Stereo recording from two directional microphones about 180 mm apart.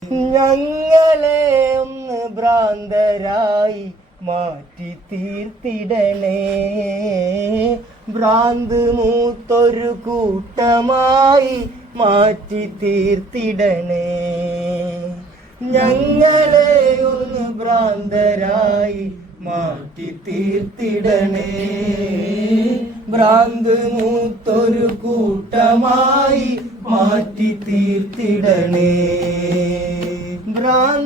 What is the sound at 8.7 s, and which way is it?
Music, 15° right (ahead or behind).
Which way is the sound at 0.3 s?
20° right (ahead or behind).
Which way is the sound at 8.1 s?
20° right (ahead or behind).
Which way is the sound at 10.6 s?
20° right (ahead or behind).